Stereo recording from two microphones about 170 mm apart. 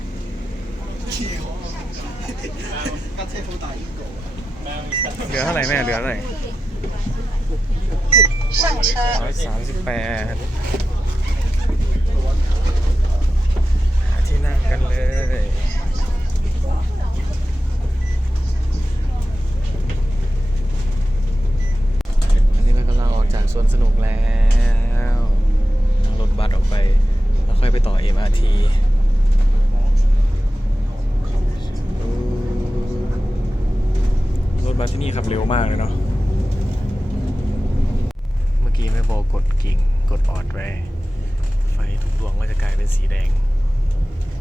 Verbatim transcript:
เหลือเท่าไหร่แม่เหลือเท่าไหร่ร้อยสามสิบแปดที่นั่งกันเลยอันนี้เรากำลังออกจากสวนสนุกแล้วนั่งรถบัสออกไปแล้วค่อยไปต่อ เอ็ม อาร์ ทีรถบัสที่นี่ขับเร็วมากเลยเนาะเมื่อกี้แม่โบกดกิ่งกดออดไว้ไฟทุกดวงก็จะกลายเป็นสีแดง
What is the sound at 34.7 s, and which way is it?
Speech, 35° left (ahead or behind).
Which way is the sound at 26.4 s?
30° left (ahead or behind).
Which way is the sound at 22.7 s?
25° right (ahead or behind).